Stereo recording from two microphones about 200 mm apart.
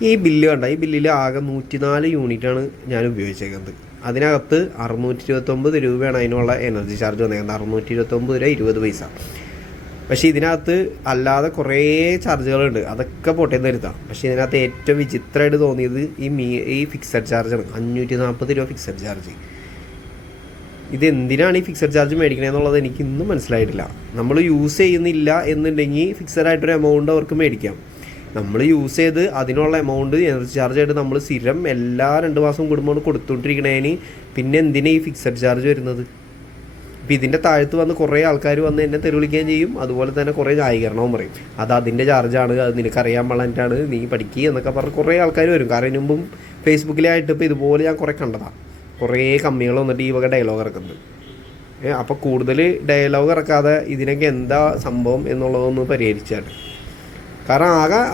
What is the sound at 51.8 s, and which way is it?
Speech, centre (ahead or behind).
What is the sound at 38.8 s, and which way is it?
Speech, 5° right (ahead or behind).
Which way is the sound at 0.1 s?
40° right (ahead or behind).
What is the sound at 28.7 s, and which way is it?
Speech, centre (ahead or behind).